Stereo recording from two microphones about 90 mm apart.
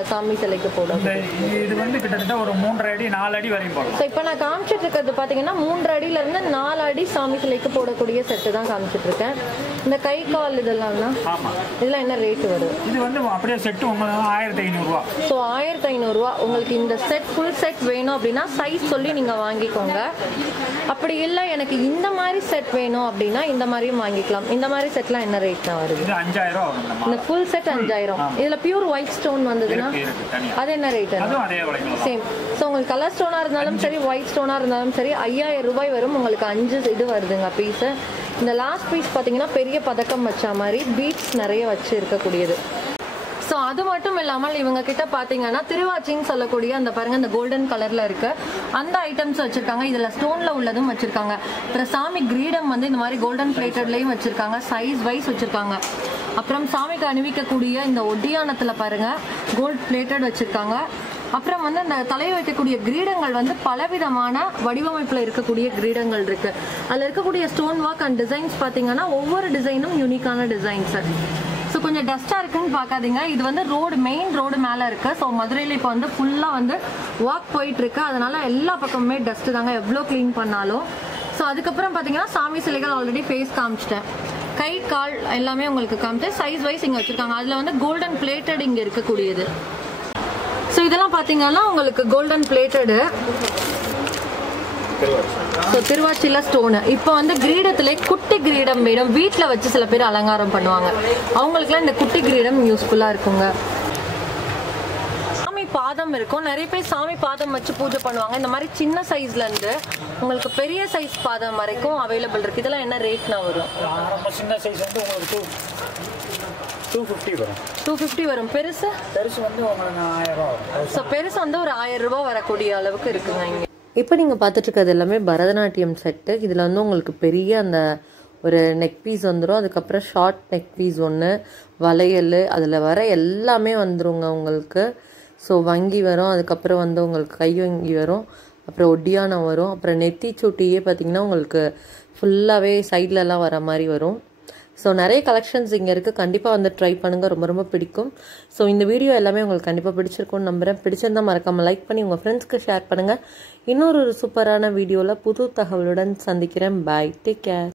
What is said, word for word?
சாமி சிலைக்கு போடும். இது வந்து கிட்டத்தட்ட ஒரு மூன்றரை அடி நாலு அடி வரையும் போடும். ஸோ இப்போ நான் காமிச்சிட்டு இருக்கிறது பார்த்தீங்கன்னா மூன்று அடியில இருந்து நாலு அடி சாமி சிலைக்கு போடக்கூடிய செட்டு தான் காமிச்சிட்டு இருக்கேன். இந்த கை கால் இதெல்லாம் ஆமா இதெல்லாம் என்ன ரேட் வரும்? இது வந்து அப்படியே செட்டு உங்களுக்கு ஆயிரத்தி ஐநூறு ரூபா. ஸோ ஆயிரத்தி ஐநூறு ரூபா. உங்களுக்கு இந்த செட் ஃபுல் செட் வேணும் அப்படின்னா சைஸ் சொல்லி நீங்க வாங்கிக்கோங்க. அப்படி இல்லை எனக்கு இந்த மாதிரி செட் வேணும் அப்படின்னா இந்த மாதிரியும் வாங்கிக்கலாம். இந்த மாதிரி செட்லாம் என்ன ரேட் தான் வருது? இது அஞ்சாயிரம் ரூபா வரும். இந்த ஃபுல் செட் அஞ்சாயிரம். இதுல பியூர் ஒயிட் ஸ்டோன் வந்ததுன்னா அது என்ன ரேட்? சேம். ஸோ உங்களுக்கு கலர் ஸ்டோனா இருந்தாலும் சரி ஒயிட் ஸ்டோனா இருந்தாலும் சரி ஐயாயிரம் ரூபாய் வரும். உங்களுக்கு அஞ்சு இது வருதுங்க பீஸ். இந்த லாஸ்ட் பீஸ் பார்த்தீங்கன்னா பெரிய பதக்கம் வச்ச மாதிரி பீட்ஸ் நிறைய வச்சு இருக்கக்கூடியது. ஸோ அது மட்டும் இல்லாமல் இவங்க கிட்ட பார்த்தீங்கன்னா திருவாச்சின்னு சொல்லக்கூடிய அந்த பாருங்க இந்த கோல்டன் கலர்ல இருக்கு அந்த ஐட்டம்ஸ் வச்சிருக்காங்க. இதுல ஸ்டோன்ல உள்ளதும் வச்சிருக்காங்க. அப்புறம் சாமி கிரீடம் வந்து இந்த மாதிரி கோல்டன் பிளேட்டட்லயும் வச்சிருக்காங்க. சைஸ் வைஸ் வச்சிருக்காங்க. அப்புறம் சாமிக்கு அணிவிக்கக்கூடிய இந்த ஒட்டியானத்துல பாருங்க கோல்ட் பிளேட்டட் வச்சிருக்காங்க. அப்புறம் வந்து அந்த தலையை வைக்கக்கூடிய கிரீடங்கள் வந்து பலவிதமான வடிவமைப்புல இருக்கக்கூடிய கிரீடங்கள் இருக்கு. அதுல இருக்கக்கூடிய ஸ்டோன் ஒர்க் அண்ட் டிசைன்ஸ் பாத்தீங்கன்னா ஒவ்வொரு டிசைனும் யூனிக்கான டிசைன்ஸ். ஸோ கொஞ்சம் டஸ்டா இருக்குன்னு பார்க்காதீங்க. இது வந்து ரோடு மெயின் ரோடு மேல இருக்கு. ஸோ மதுரையில இப்போ வந்து ஃபுல்லா வந்து வாக் போயிட்டு இருக்கு. அதனால எல்லா பக்கமுமே டஸ்ட் தாங்க எவ்வளோ கிளீன் பண்ணாலும். ஸோ அதுக்கப்புறம் பாத்தீங்கன்னா சாமி சிலைகள் ஆல்ரெடி ஃபேஸ் காமிச்சிட்டேன். கை கால் எல்லாமே உங்களுக்கு காமிச்சு சைஸ் வைஸ் இங்க வச்சிருக்காங்க. அதுல வந்து கோல்டன் பிளேட்டட் இங்க இருக்கக்கூடியது. ஸோ இதெல்லாம் பாத்தீங்கன்னா உங்களுக்கு கோல்டன் பிளேட்டடு திருவாச்சியில ஸ்டோனு. இப்போ வந்து கிரீடத்திலே குட்டி கிரீடம் வேணும் வீட்டுல வச்சு சில பேர் அலங்காரம் பண்ணுவாங்க. அவங்களுக்குலாம் இந்த குட்டி கிரீடம் யூஸ்ஃபுல்லா இருக்குங்க. சாமி பாதம் இருக்கும். நிறைய பேர் சாமி பாதம் வச்சு பூஜை பண்ணுவாங்க. இந்த மாதிரி சின்ன சைஸ்ல இருந்து உங்களுக்கு பெரிய சைஸ் பாதம் வரைக்கும் அவைலபிள் இருக்கு. இதெல்லாம் என்ன ரேட்னா வரும்? சின்ன சைஸ் வந்து உங்களுக்கு டூ ஃபிஃப்டி வரும். டூ ஃபிஃப்டி வரும். பெருசு பெருசு வந்து உங்களுக்கு ஆயிரம் ரூபா வரும். ஸோ பெருசு வந்து ஒரு ஆயிரம் ரூபாய் வரக்கூடிய அளவுக்கு இருக்குங்க இங்க. இப்போ நீங்கள் பார்த்துட்டு இருக்கிறது எல்லாமே பரதநாட்டியம் செட்டு. இதில் வந்து உங்களுக்கு பெரிய அந்த ஒரு நெக் பீஸ் வந்துடும். அதுக்கப்புறம் ஷார்ட் நெக் பீஸ் ஒன்று, வளையல், அதில் வர எல்லாமே வந்துருங்க உங்களுக்கு. ஸோ வங்கி வரும். அதுக்கப்புறம் வந்து உங்களுக்கு கை வங்கி வரும். அப்புறம் ஒட்டியானம் வரும். அப்புறம் நெத்தி சூட்டியே பார்த்தீங்கன்னா உங்களுக்கு ஃபுல்லாகவே சைட்லலாம் வர மாதிரி வரும். ஸோ நிறைய கலெக்ஷன்ஸ் இங்கே இருக்குது. கண்டிப்பாக வந்து ட்ரை பண்ணுங்கள். ரொம்ப ரொம்ப பிடிக்கும். ஸோ இந்த வீடியோ எல்லாமே உங்களுக்கு கண்டிப்பாக பிடிச்சிருக்கும்னு நம்புகிறேன். பிடிச்சிருந்தால் மறக்காமல் லைக் பண்ணி உங்கள் ஃப்ரெண்ட்ஸ்க்கு ஷேர் பண்ணுங்கள். இன்னொரு ஒரு சூப்பரான வீடியோவில் புது தகவலுடன் சந்திக்கிறேன். பாய். Take care.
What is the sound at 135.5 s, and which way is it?
A woman's voice, 35° right (ahead or behind).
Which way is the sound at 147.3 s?
30° right (ahead or behind).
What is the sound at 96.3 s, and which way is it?
Speech, 20° right (ahead or behind).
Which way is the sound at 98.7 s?
10° right (ahead or behind).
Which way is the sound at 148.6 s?
15° right (ahead or behind).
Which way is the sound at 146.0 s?
35° right (ahead or behind).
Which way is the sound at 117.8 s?
10° right (ahead or behind).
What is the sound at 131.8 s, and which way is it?
Speech, 45° right (ahead or behind).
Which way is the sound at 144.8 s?
35° right (ahead or behind).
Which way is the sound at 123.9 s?
35° right (ahead or behind).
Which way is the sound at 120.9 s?
5° right (ahead or behind).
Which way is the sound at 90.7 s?
15° right (ahead or behind).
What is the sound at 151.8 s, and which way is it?
A woman's voice, 25° right (ahead or behind).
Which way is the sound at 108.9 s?
15° right (ahead or behind).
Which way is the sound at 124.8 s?
25° right (ahead or behind).